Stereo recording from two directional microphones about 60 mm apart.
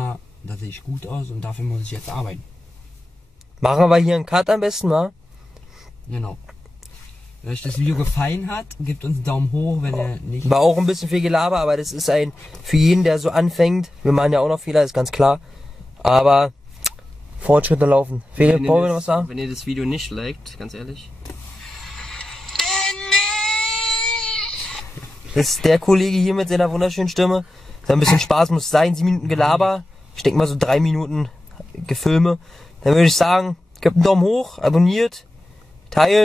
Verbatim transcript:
Das sieht gut aus und dafür muss ich jetzt arbeiten. Machen wir hier einen Cut am besten mal. Genau. Wenn euch das Video gefallen hat, gebt uns einen Daumen hoch, wenn ihr nicht... War auch ein bisschen viel Gelaber, aber das ist ein... Für jeden, der so anfängt, wir machen ja auch noch Fehler, ist ganz klar. Aber... Fortschritte laufen. Felix, brauchen wir noch was sagen? Wenn ihr das Video nicht liked, ganz ehrlich. Das ist der Kollege hier mit seiner wunderschönen Stimme. Ein bisschen Spaß muss sein, sieben Minuten Gelaber. Ich denke mal so drei Minuten Gefilme. Dann würde ich sagen, gebt einen Daumen hoch, abonniert, teilt.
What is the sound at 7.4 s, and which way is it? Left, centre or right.
A man's voice, centre.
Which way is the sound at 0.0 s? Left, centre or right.
Left.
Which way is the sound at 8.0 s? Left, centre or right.
Left.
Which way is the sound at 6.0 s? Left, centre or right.
Centre.